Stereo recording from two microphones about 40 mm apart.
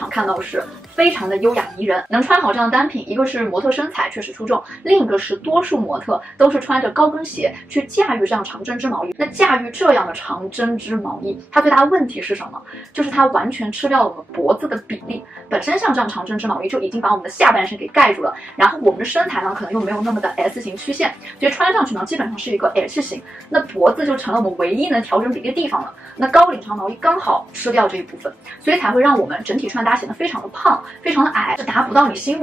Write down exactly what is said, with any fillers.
看到是非常的优雅迷人。能穿好这样的单品，一个是模特身材确实出众，另一个是多数模特都是穿着高跟鞋去驾驭这样长针织毛衣。那驾驭这样的长针织毛衣，它最大的问题是什么？就是它完全吃掉了我们脖子的比例。本身像这样长针织毛衣就已经把我们的下半身给盖住了，然后我们的身材呢可能又没有那么的 S 型曲线，所以穿上去呢基本上是一个 H 型，那脖子就成了我们唯一能调整比例的地方了。那高领长毛衣刚好吃掉这一部分，所以才会让我们整体穿搭显得非常的胖，非常的矮，是达不到你心目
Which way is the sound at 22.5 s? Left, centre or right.
Centre.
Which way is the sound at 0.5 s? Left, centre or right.
Centre.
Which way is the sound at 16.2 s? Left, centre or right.
Right.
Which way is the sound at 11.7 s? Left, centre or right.
Right.